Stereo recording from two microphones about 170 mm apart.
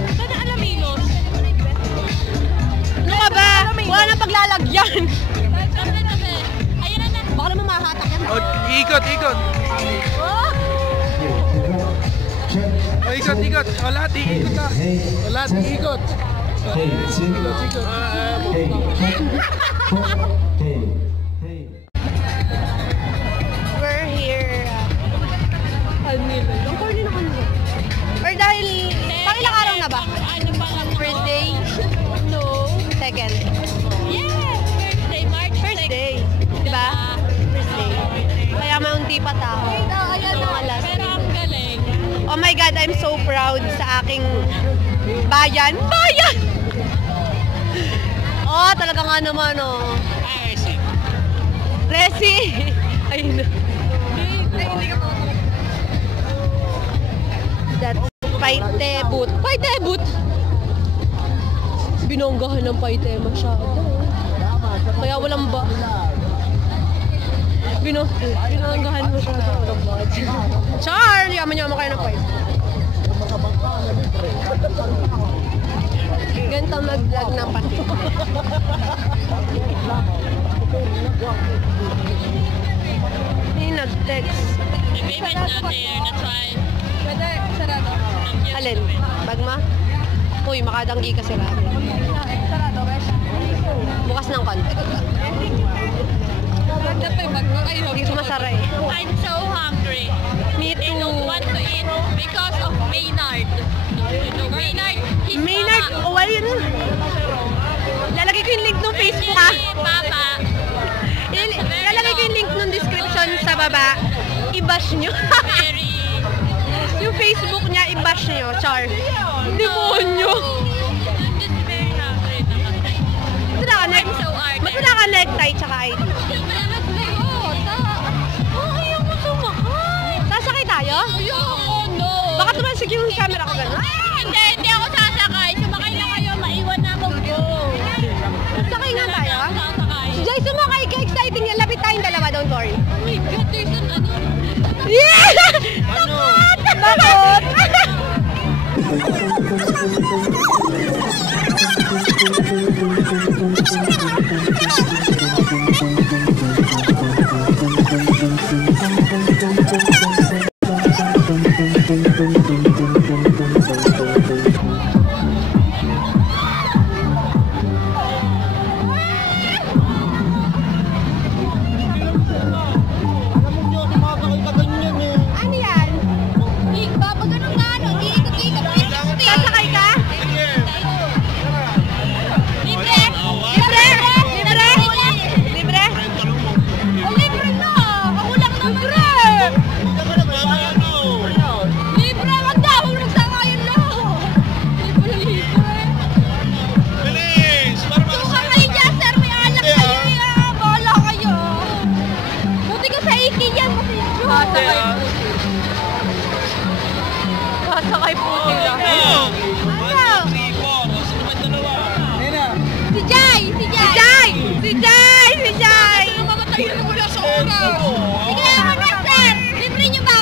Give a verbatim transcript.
Saan na Alaminos? Ano ba? Wala nang paglalagyan. Ayun na na. Baka naman mahatak yan. Ikot, ikot. Oh, ikot, ikot. O, lahat iikot na. O, lahat iikot. Ikot, ikot. We're here. Kanila. Ang corny na kanila. Or dahil, pangilang araw na ba? First day? No. Second? Yeah! First day, March. First day. Diba? First day. Kaya may unti pa tao. Pero ang galing. Oh my God, I'm so proud sa aking bayan. Bayan! Oh, talaga nga naman, oh. Ay, Resi. Resi! Ayun na. Ay, hindi ka pa. That's Paitebut. Paitebut! Binonggahan ng Paite masyado. Kaya walang ba. Bino, binonggahan masyado. Walang ba. Char! Yaman-yaman kayo ng Paite. Ganito mag-vlog ng pati. Hindi nag-text. The baby's not there, that's why. Pwede, sarado. Alin? Bagma? Uy, makadanggi kasi rami. Sarado, Resha. Bukas ng konti. Maganda pa yung bagma kayo. Hindi sumasara eh. I'm so hungry. Me too. I don't want to eat because of Maynard. Maynard, his Maynard, mama. Oh, ayun. Lalagay ko yung link ng Facebook ha. Papa. Lalagay ko yung link ng description sa baba. I-bash nyo. Yung Facebook niya, i-bash nyo. Char. Demonyo. I'm just very hungry. I'm so ardent. Mas wala ka necktie tsaka I D. Oh, ayaw mo sumakay. Sasakay tayo? Ayoko, no. Baka tumasig yung camera ko gano'n. Hindi, hindi ako sasakay. Sumakay na kayo, maiwan na ako. Sakay nga tayo? Si Jai, sumakay ka. Exciting yan. Lapit tayong dalawa, don't worry. Oh my God, there's an ano. Yeah! Takot! Takot! Kasakay po sila. Si Jai! Si Jai! Si Jai! Si Jai! Mamatay na mula sa oras! Sige, mag-master! Libre nyo ba?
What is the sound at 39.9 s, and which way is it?
Music, 25° right (ahead or behind).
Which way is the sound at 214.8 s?
35° right (ahead or behind).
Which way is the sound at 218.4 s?
35° left (ahead or behind).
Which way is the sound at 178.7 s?
35° right (ahead or behind).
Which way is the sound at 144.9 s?
25° right (ahead or behind).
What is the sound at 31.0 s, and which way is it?
Music, 15° right (ahead or behind).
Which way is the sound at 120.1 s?
15° left (ahead or behind).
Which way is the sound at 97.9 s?
10° left (ahead or behind).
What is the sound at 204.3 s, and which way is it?
Hubbub, 25° left (ahead or behind).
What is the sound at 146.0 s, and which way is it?
Fowl, 30° left (ahead or behind).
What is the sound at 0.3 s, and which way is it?
Music, 30° right (ahead or behind).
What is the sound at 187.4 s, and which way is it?
Music, 25° right (ahead or behind).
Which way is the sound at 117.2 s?
10° left (ahead or behind).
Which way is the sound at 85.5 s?
30° right (ahead or behind).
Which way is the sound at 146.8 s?
15° left (ahead or behind).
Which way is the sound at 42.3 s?
5° right (ahead or behind).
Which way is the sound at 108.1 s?
10° left (ahead or behind).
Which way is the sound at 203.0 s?
40° left (ahead or behind).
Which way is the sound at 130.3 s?
10° left (ahead or behind).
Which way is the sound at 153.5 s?
Centre (ahead or behind).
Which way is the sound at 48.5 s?
5° left (ahead or behind).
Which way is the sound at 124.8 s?
10° left (ahead or behind).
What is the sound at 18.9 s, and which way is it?
Speech, 65° right (ahead or behind).